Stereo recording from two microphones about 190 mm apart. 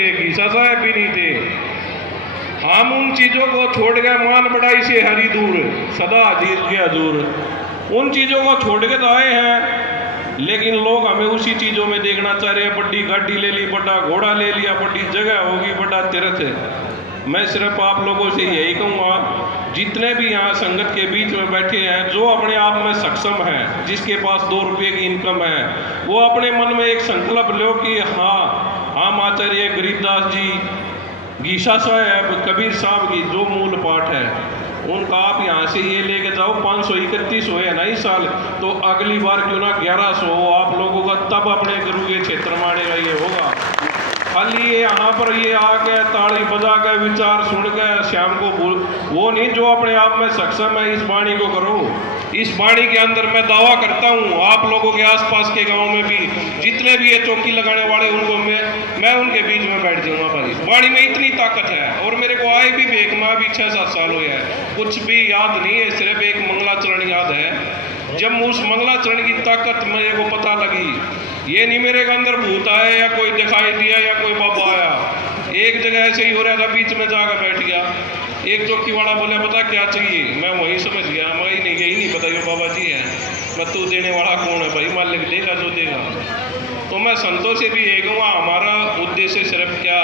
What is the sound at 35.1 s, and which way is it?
A man's voice, 40° right (ahead or behind).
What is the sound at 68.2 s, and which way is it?
A man's voice, 55° right (ahead or behind).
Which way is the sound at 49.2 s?
40° right (ahead or behind).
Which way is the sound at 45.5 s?
40° right (ahead or behind).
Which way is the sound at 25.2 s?
35° right (ahead or behind).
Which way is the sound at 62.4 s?
60° right (ahead or behind).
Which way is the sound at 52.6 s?
55° right (ahead or behind).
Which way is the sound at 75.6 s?
60° right (ahead or behind).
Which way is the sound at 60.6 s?
55° right (ahead or behind).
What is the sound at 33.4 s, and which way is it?
A man's voice, 40° right (ahead or behind).